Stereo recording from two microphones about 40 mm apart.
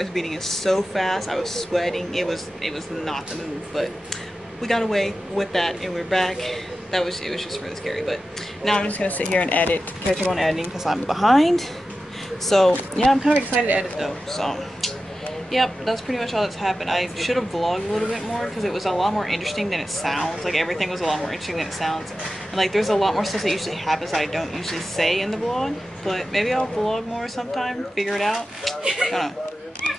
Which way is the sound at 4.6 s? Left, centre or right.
Centre.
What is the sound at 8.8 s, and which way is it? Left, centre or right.
Speech, left.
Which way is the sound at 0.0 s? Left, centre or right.
Centre.